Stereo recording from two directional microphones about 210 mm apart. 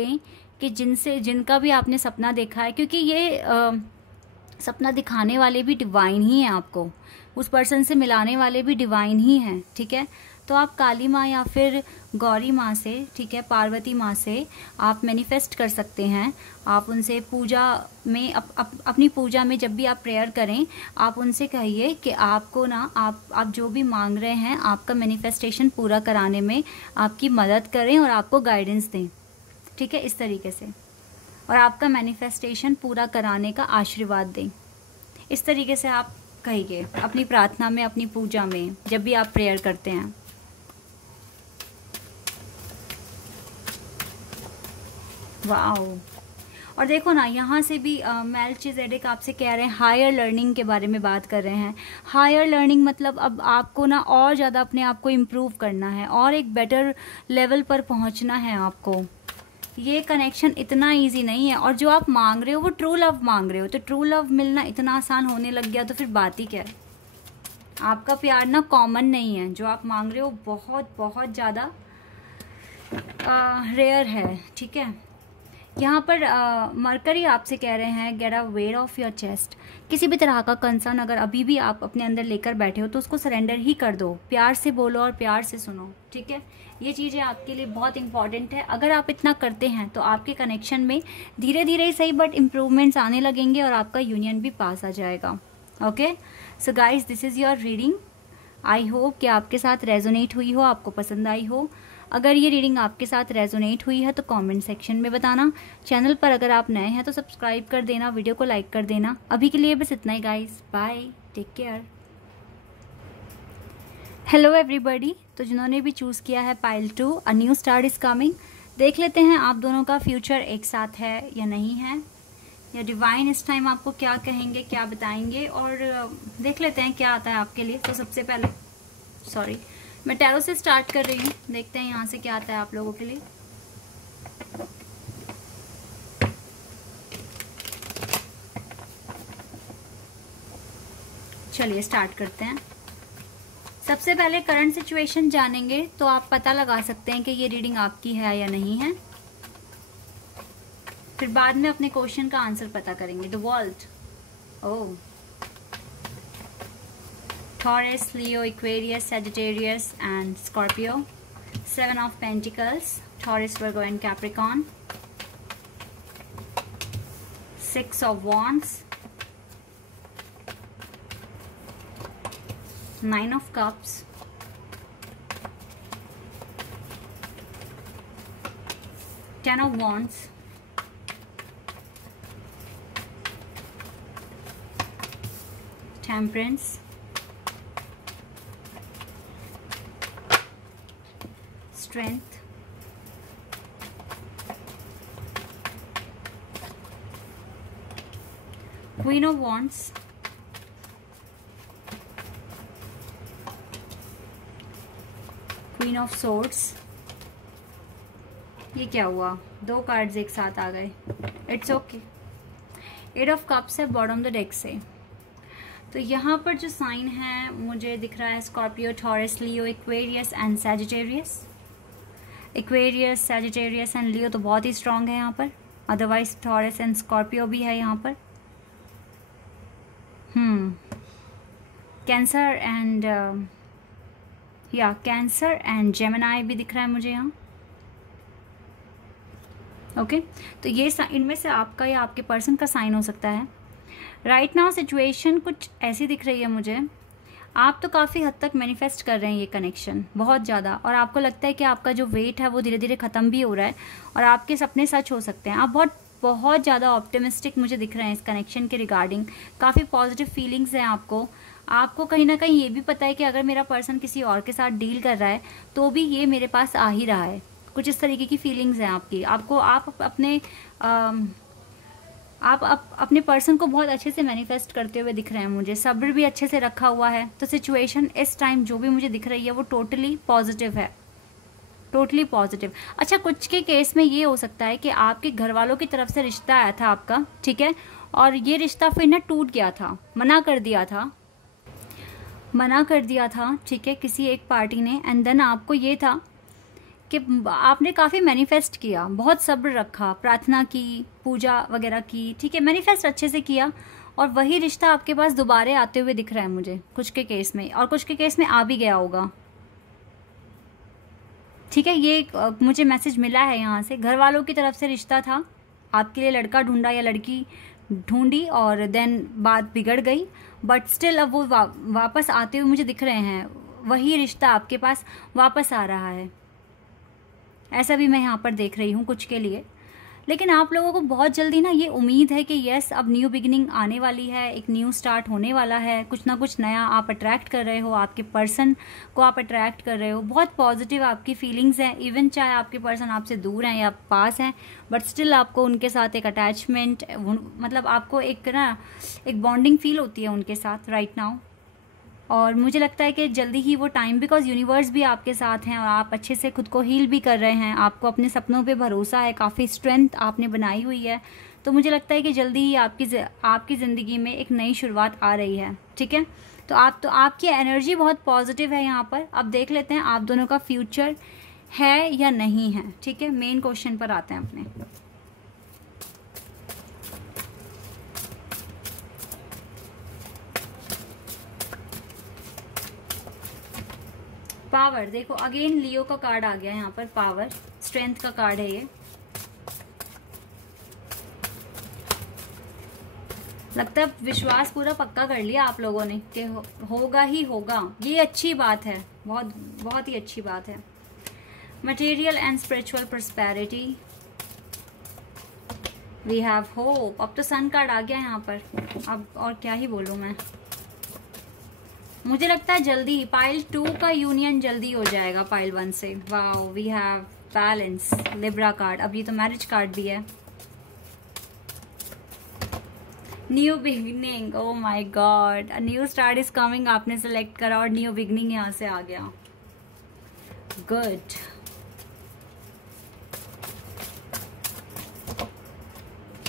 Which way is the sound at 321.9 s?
50° left (ahead or behind).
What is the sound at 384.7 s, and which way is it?
A woman's voice, 50° left (ahead or behind).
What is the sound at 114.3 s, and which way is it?
A woman's voice, 40° left (ahead or behind).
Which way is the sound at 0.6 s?
50° left (ahead or behind).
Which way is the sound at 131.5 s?
50° left (ahead or behind).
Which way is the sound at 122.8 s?
50° left (ahead or behind).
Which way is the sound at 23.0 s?
50° left (ahead or behind).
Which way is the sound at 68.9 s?
50° left (ahead or behind).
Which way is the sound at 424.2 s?
50° left (ahead or behind).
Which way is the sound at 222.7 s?
50° left (ahead or behind).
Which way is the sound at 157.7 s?
50° left (ahead or behind).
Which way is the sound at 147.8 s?
50° left (ahead or behind).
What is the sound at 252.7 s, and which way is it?
A woman's voice, 50° left (ahead or behind).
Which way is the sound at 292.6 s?
50° left (ahead or behind).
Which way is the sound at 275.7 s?
50° left (ahead or behind).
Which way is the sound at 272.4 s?
50° left (ahead or behind).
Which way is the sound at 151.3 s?
50° left (ahead or behind).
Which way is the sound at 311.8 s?
50° left (ahead or behind).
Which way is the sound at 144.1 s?
50° left (ahead or behind).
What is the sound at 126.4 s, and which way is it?
Speech, 55° left (ahead or behind).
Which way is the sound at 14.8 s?
50° left (ahead or behind).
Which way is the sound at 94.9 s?
45° left (ahead or behind).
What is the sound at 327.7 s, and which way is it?
A woman's voice, 50° left (ahead or behind).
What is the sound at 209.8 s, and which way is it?
A woman's voice, 50° left (ahead or behind).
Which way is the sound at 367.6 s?
50° left (ahead or behind).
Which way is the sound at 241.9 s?
50° left (ahead or behind).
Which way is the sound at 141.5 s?
50° left (ahead or behind).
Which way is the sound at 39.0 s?
50° left (ahead or behind).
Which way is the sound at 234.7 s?
50° left (ahead or behind).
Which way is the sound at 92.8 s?
45° left (ahead or behind).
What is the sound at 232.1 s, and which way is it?
A woman's voice, 50° left (ahead or behind).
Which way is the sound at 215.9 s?
50° left (ahead or behind).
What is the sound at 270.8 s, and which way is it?
A woman's voice, 50° left (ahead or behind).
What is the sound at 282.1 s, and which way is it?
A woman's voice, 50° left (ahead or behind).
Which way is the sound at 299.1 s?
45° left (ahead or behind).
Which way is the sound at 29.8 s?
50° left (ahead or behind).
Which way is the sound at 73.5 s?
50° left (ahead or behind).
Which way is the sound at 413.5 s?
50° left (ahead or behind).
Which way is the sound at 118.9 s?
40° left (ahead or behind).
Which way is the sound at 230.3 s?
50° left (ahead or behind).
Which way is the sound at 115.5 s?
50° left (ahead or behind).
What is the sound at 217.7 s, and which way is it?
A woman's voice, 50° left (ahead or behind).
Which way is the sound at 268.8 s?
50° left (ahead or behind).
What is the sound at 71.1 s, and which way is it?
A woman's voice, 50° left (ahead or behind).